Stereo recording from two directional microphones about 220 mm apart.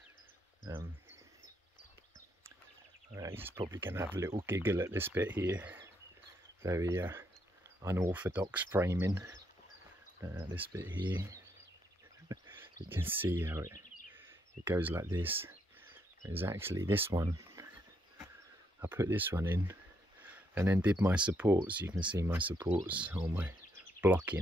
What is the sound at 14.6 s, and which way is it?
Speech, 10° right (ahead or behind).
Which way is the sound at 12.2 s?
10° right (ahead or behind).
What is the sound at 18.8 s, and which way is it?
Speech, 10° right (ahead or behind).